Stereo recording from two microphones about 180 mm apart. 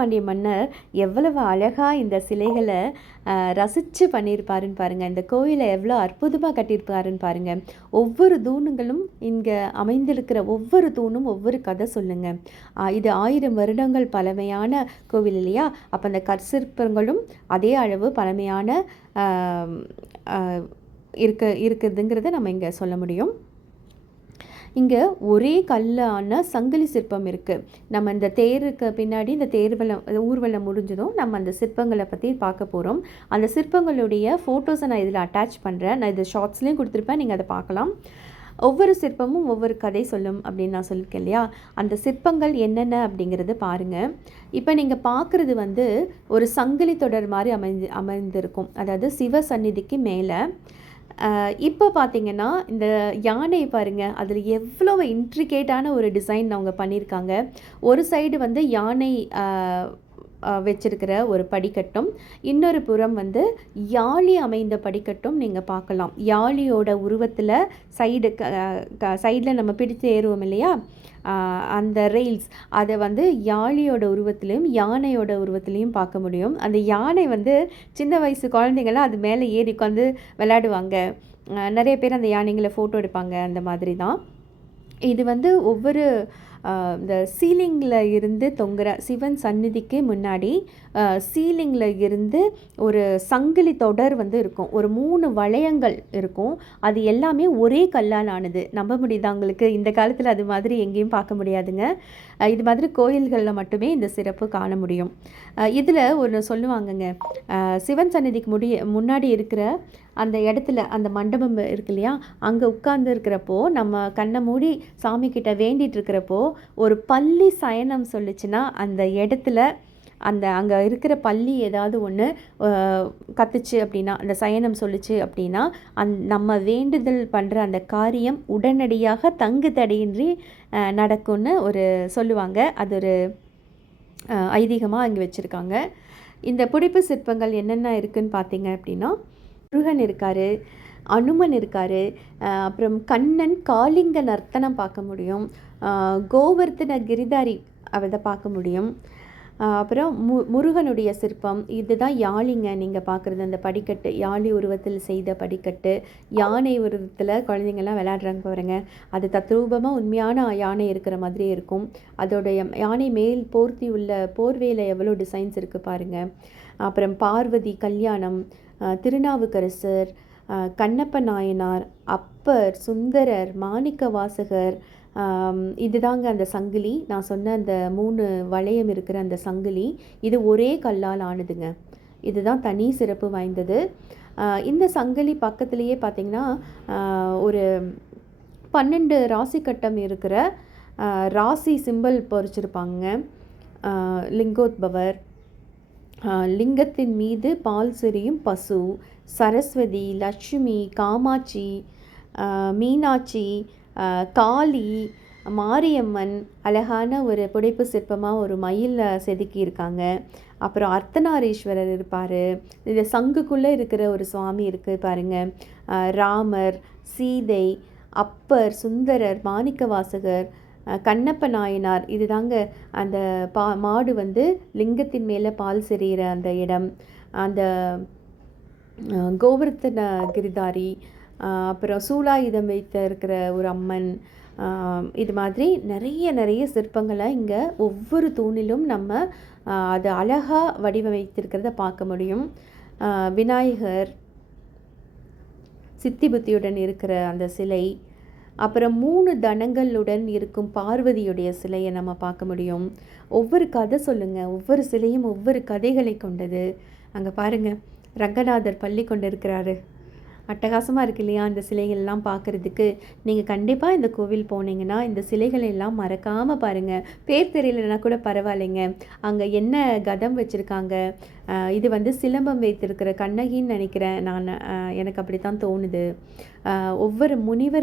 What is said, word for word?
பாண்டிய மன்னர் எவ்வளவு அழகாக இந்த சிலைகளை ரசித்து பண்ணியிருப்பாருன்னு பாருங்கள். இந்த கோயிலை எவ்வளோ அற்புதமாக கட்டியிருப்பாருன்னு பாருங்கள். ஒவ்வொரு தூணுங்களும் இங்கே அமைந்திருக்கிற ஒவ்வொரு தூணும் ஒவ்வொரு கதை சொல்லுங்கள். இது ஆயிரம் வருடங்கள் பழமையான கோவில் இல்லையா? அப்போ அந்த கற்சிற்பங்களும் அதே அளவு பழமையான இருக்க இருக்குதுங்கிறத நம்ம இங்கே சொல்ல முடியும். இங்கே ஒரே கல்லான சங்கிலி சிற்பம் இருக்குது. நம்ம இந்த தேருக்கு பின்னாடி இந்த தேர்வலம் ஊர்வலம் முடிஞ்சதும் நம்ம அந்த சிற்பங்களை பற்றி பார்க்க போகிறோம். அந்த சிற்பங்களுடைய ஃபோட்டோஸை நான் இதில் அட்டாச் பண்ணுறேன். நான் இது ஷார்ட்ஸ்லேயும் கொடுத்துருப்பேன், நீங்கள் அதை பார்க்கலாம். ஒவ்வொரு சிற்பமும் ஒவ்வொரு கதை சொல்லும் அப்படின்னு நான் சொல்லியிருக்கேன் இல்லையா? அந்த சிற்பங்கள் என்னென்ன அப்படிங்கிறது பாருங்கள். இப்போ நீங்கள் பார்க்குறது வந்து ஒரு சங்கிலி தொடர் மாதிரி அமைந்து அமைந்திருக்கும், அதாவது சிவ சந்நிதிக்கு மேலே. இப்போ பார்த்தீங்கன்னா இந்த யானை பாருங்கள், அதில் எவ்வளோ இன்ட்ரிகேட்டான ஒரு டிசைன் அவங்க பண்ணியிருக்காங்க. ஒரு சைடு வந்து யானை வச்சிருக்கிற ஒரு படிக்கட்டும், இன்னொரு புறம் வந்து யாழி அமைந்த படிக்கட்டும் நீங்கள் பார்க்கலாம். யாழியோட உருவத்தில் சைடு சைடில் நம்ம பிடித்து ஏறுவோம் இல்லையா, அந்த ரெயில்ஸ் அதை வந்து யாழியோட உருவத்திலையும் யானையோட உருவத்திலையும் பார்க்க முடியும். அந்த யானை வந்து சின்ன வயசு குழந்தைங்களாம் அது மேலே ஏறி உட்காந்து விளையாடுவாங்க. நிறைய பேர் அந்த யானைங்களை ஃபோட்டோ எடுப்பாங்க. அந்த மாதிரி தான் இது வந்து ஒவ்வொரு இந்த சீலிங்கில் இருந்து தொங்குற சிவன் சந்நிதிக்கு முன்னாடி சீலிங்கில் இருந்து ஒரு சங்கிலி தொடர் வந்து இருக்கும். ஒரு மூணு வளையங்கள் இருக்கும். அது எல்லாமே ஒரே கல்லால் ஆனது. நம்ப முடியுதா உங்களுக்கு? இந்த காலத்தில் அது மாதிரி எங்கேயும் பார்க்க முடியாதுங்க. இது மாதிரி கோயில்களில் மட்டுமே இந்த சிறப்பு காண முடியும். இதில் ஒன்று சொல்லுவாங்கங்க, சிவன் சந்நிதிக்கு முடிய முன்னாடி இருக்கிற அந்த இடத்துல அந்த மண்டபம் இருக்கு இல்லையா, அங்கே உட்கார்ந்து இருக்கிறப்போ நம்ம கண்ணை மூடி சாமி கிட்ட வேண்டிகிட்டு இருக்கிறப்போ ஒரு பள்ளி சயனம் சொல்லிச்சுன்னா அந்த இடத்துல அந்த அங்கே இருக்கிற பள்ளி ஏதாவது ஒன்று கத்துச்சு அப்படின்னா, அந்த சயனம் சொல்லிச்சு அப்படின்னா, அந் நம்ம வேண்டுதல் பண்ணுற அந்த காரியம் உடனடியாக தங்கு தடையின்றி நடக்கும்னு ஒரு சொல்லுவாங்க. அது ஒரு ஐதீகமாக அங்கே வச்சுருக்காங்க. இந்த புடைப்பு சிற்பங்கள் என்னென்ன இருக்குதுன்னு பார்த்தீங்க அப்படின்னா, முருகன் இருக்கார், அனுமன் இருக்கார், அப்புறம் கண்ணன் காளிங்க நர்த்தனம் பார்க்க முடியும், கோவர்த்தன கிரிதாரி அதை பார்க்க முடியும், அப்புறம் மு முருகனுடைய சிற்பம் இதுதான் யாழிங்க. நீங்கள் பார்க்குறது அந்த படிக்கட்டு, யாழி உருவத்தில் செய்த படிக்கட்டு, யானை உருவத்தில் குழந்தைங்கள்லாம் விளையாடுறாங்க பாருங்க. அது தத்ரூபமாக உண்மையான யானை இருக்கிற மாதிரி இருக்கும். அதோடைய யானை மேல் போர்த்தி உள்ள போர்வேல எவ்வளோ டிசைன்ஸ் இருக்குது பாருங்கள். அப்புறம் பார்வதி கல்யாணம், திருநாவுக்கரசர், கண்ணப்ப நாயனார், அப்பர், சுந்தரர், மாணிக்க வாசகர், இதுதாங்க அந்த சங்கிலி. நான் சொன்ன அந்த மூணு வளையம் இருக்கிற அந்த சங்கிலி இது ஒரே கல்லால் ஆனதுங்க. இதுதான் தனி சிறப்பு வாய்ந்தது. இந்த சங்கிலி பக்கத்துலேயே பார்த்திங்கன்னா ஒரு பன்னெண்டு ராசி கட்டம் இருக்கிற ராசி சிம்பிள் பொறிச்சிருப்பாங்க. லிங்கோத்பவர், லிங்கத்தின் மீது பால் சொரியும் பசு, சரஸ்வதி, லட்சுமி, காமாட்சி, மீனாட்சி, காளி, மாரியம்மன், அழகான ஒரு புடைப்பு சிற்பமாக ஒரு மயில் செதுக்கியிருக்காங்க. அப்புறம் அர்த்தநாரீஸ்வரர் இருப்பார். இந்த சங்குக்குள்ளே இருக்கிற ஒரு சுவாமி இருக்குது பாருங்கள். ராமர், சீதை, அப்பர், சுந்தரர், மாணிக்க வாசகர், கண்ணப்ப நாயனார். இது தாங்க அந்த பா மாடு வந்து லிங்கத்தின் மேலே பால் செறிகிற அந்த இடம். அந்த கோவர்த்தன கிரிதாரி, அப்புறம் சூலாயுதம் வைத்த இருக்கிற ஒரு அம்மன், இது மாதிரி நிறைய நிறைய சிற்பங்களை இங்கே ஒவ்வொரு தூணிலும் நம்ம அது அழகாக வடிவமைத்திருக்கிறத பார்க்க முடியும். விநாயகர் சித்தி புத்தியுடன் இருக்கிற அந்த சிலை, அப்புறம் மூணு தனங்களுடன் இருக்கும் பார்வதியுடைய சிலையை நம்ம பார்க்க முடியும். ஒவ்வொரு கதை சொல்லுங்கள், ஒவ்வொரு சிலையும் ஒவ்வொரு கதைகளை கொண்டது. அங்கே பாருங்கள், ரங்கநாதர் பள்ளி கொண்டு இருக்கிறாரு. அட்டகாசமாக இருக்கு இல்லையா இந்த சிலைகள்லாம் பார்க்குறதுக்கு. நீங்கள் கண்டிப்பாக இந்த கோவில் போனீங்கன்னா இந்த சிலைகளை எல்லாம் மறக்காமல் பாருங்கள். பேர் தெரியலன்னா கூட பரவாயில்லைங்க, அங்கே என்ன கதம் வச்சுருக்காங்க. இது வந்து சிலம்பம் வைத்திருக்கிற கண்ணகின்னு நினைக்கிறேன் நான், எனக்கு அப்படி தான் தோணுது. ஒவ்வொரு முனிவர்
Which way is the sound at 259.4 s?
15° left (ahead or behind).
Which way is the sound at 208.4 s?
Centre (ahead or behind).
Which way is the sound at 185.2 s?
Centre (ahead or behind).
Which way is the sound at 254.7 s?
5° right (ahead or behind).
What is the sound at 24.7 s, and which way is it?
A woman's voice, centre (ahead or behind).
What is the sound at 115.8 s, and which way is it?
A woman's voice, centre (ahead or behind).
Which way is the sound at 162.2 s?
5° left (ahead or behind).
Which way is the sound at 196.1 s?
Centre (ahead or behind).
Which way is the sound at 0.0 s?
5° right (ahead or behind).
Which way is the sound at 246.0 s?
Centre (ahead or behind).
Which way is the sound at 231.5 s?
Centre (ahead or behind).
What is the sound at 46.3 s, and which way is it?
A woman's voice, centre (ahead or behind).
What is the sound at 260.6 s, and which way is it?
A woman's voice, centre (ahead or behind).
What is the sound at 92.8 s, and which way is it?
Speech, centre (ahead or behind).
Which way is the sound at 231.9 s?
Centre (ahead or behind).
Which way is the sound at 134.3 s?
Centre (ahead or behind).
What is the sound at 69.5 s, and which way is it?
A woman's voice, centre (ahead or behind).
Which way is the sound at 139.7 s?
5° right (ahead or behind).